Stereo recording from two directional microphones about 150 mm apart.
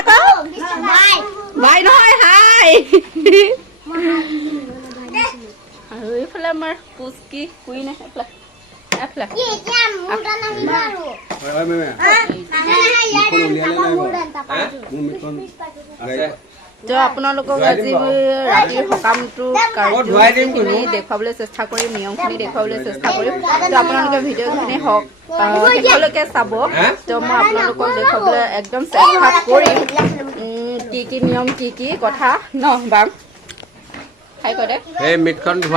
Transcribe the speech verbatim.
Bài nói hai. Ơi phela mar puski kui na phela. Phela. Ye jam muda na baru. Oi meme. Ah, जो আপোনালোকক আজি ৰাতি সকামটো কাৰ্যখিনি দেখুৱাবলৈ চেষ্টা কৰিম নিয়মখিনি দেখুৱাবলৈ চেষ্টা কৰিম তো আপোনালোকে ভিডিঅ'খিনি হওক শেষলৈকে চাব তো মই আপোনালোকক দেখুৱাবলৈ একদম চেষ্টা কৰিম কি কি নিয়ম কি কি কথা ন বাম খাই কৰে এই মিটখন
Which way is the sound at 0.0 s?
25° right (ahead or behind).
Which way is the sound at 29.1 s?
20° right (ahead or behind).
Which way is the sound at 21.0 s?
20° right (ahead or behind).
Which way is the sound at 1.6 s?
60° right (ahead or behind).